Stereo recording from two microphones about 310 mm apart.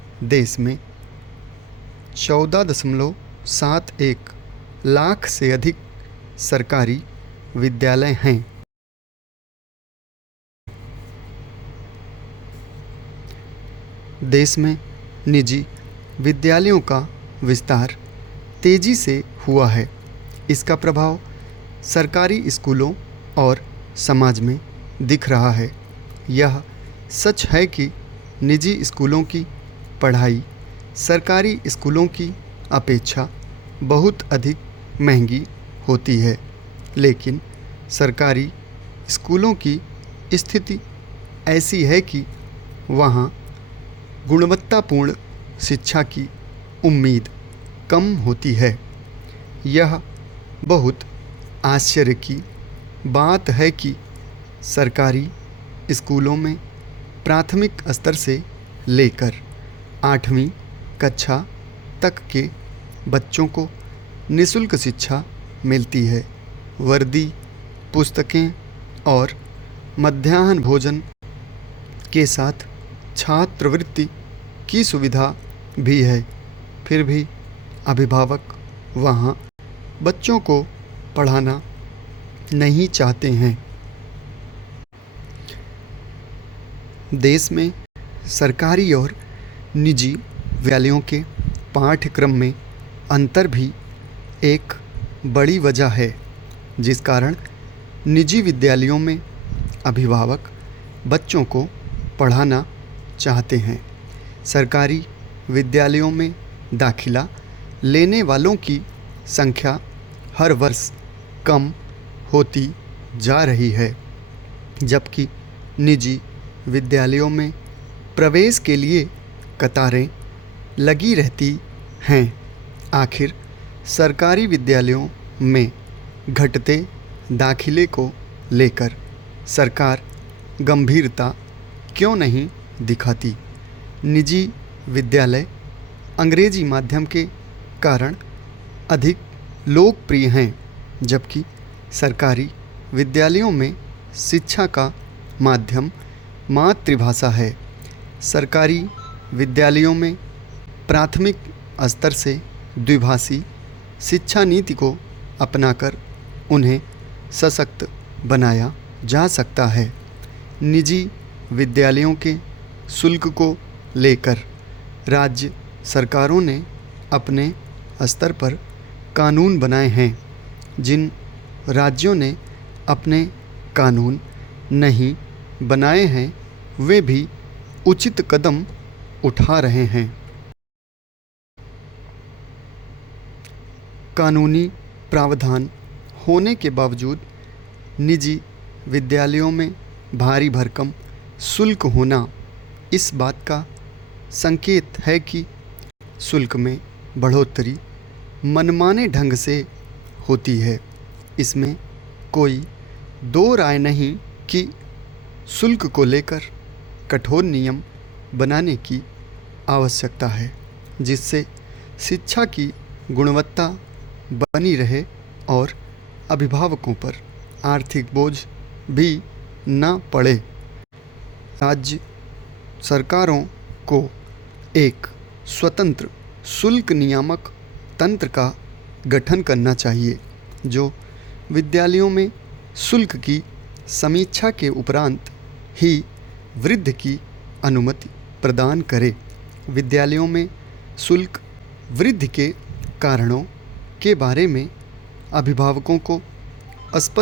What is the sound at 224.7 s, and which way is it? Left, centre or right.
Speech, right.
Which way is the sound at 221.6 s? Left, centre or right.
Right.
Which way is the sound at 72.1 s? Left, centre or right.
Right.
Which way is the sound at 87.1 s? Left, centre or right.
Right.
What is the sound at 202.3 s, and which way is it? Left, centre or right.
A man's voice, right.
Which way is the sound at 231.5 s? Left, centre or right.
Right.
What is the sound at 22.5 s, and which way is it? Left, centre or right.
Speech, right.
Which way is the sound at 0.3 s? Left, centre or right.
Right.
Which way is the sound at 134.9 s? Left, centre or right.
Right.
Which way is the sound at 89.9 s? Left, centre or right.
Right.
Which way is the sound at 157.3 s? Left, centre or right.
Right.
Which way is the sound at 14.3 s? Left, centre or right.
Right.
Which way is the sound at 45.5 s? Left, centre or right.
Right.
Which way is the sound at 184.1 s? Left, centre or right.
Right.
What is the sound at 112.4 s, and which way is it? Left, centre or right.
Speech, right.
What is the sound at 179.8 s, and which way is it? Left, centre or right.
Speech, right.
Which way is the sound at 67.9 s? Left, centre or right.
Right.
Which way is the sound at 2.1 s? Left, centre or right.
Right.